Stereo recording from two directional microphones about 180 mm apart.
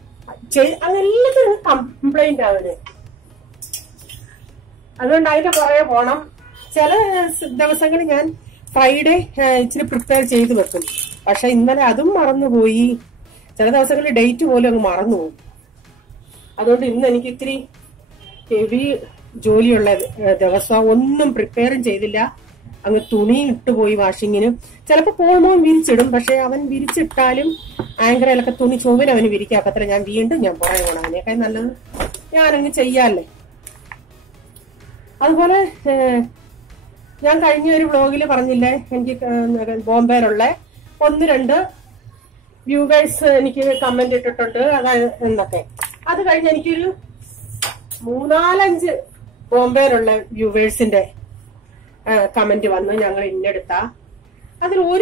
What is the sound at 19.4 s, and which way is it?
A woman's voice, 50° left (ahead or behind).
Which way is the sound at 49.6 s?
40° left (ahead or behind).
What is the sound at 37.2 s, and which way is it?
A woman's voice, 45° left (ahead or behind).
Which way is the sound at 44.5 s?
40° left (ahead or behind).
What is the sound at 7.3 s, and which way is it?
Speech, 45° left (ahead or behind).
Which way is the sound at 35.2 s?
50° left (ahead or behind).